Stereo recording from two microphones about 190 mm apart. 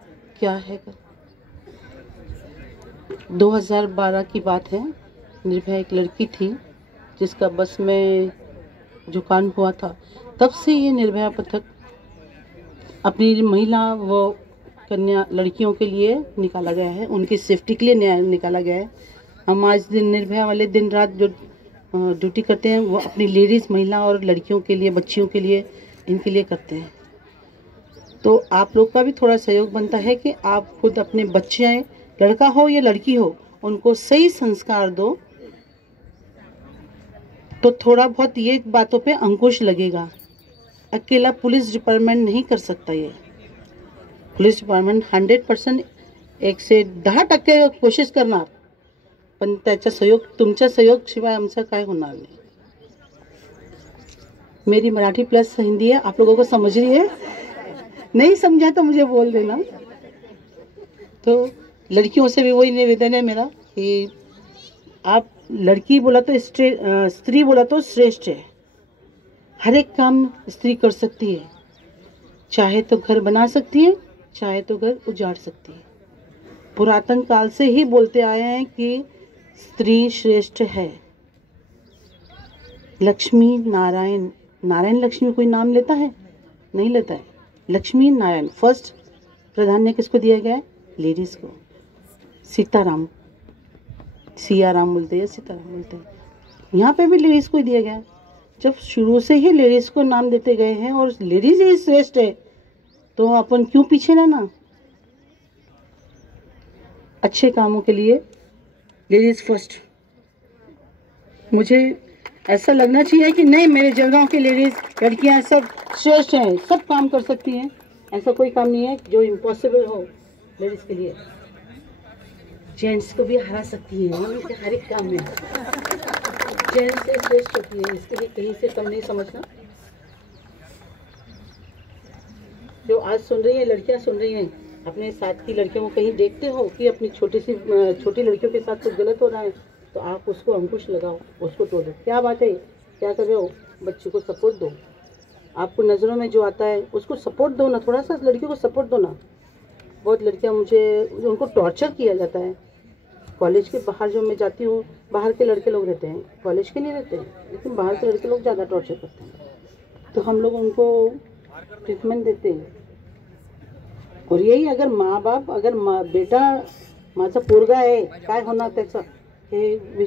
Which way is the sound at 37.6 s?
40° right (ahead or behind).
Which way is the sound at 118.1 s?
10° right (ahead or behind).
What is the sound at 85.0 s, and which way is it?
Speech, 35° right (ahead or behind).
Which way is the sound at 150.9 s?
5° right (ahead or behind).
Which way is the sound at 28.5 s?
40° right (ahead or behind).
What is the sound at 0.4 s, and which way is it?
A woman's voice, 25° right (ahead or behind).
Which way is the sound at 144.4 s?
5° right (ahead or behind).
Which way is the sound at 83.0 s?
35° right (ahead or behind).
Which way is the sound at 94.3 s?
40° right (ahead or behind).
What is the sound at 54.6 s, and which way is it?
Speech, 45° right (ahead or behind).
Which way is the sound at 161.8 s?
20° right (ahead or behind).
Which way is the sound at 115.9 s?
25° right (ahead or behind).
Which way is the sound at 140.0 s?
30° right (ahead or behind).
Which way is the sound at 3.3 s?
25° right (ahead or behind).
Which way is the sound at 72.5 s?
40° right (ahead or behind).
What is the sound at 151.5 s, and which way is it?
Speech, 5° left (ahead or behind).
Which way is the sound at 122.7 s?
50° left (ahead or behind).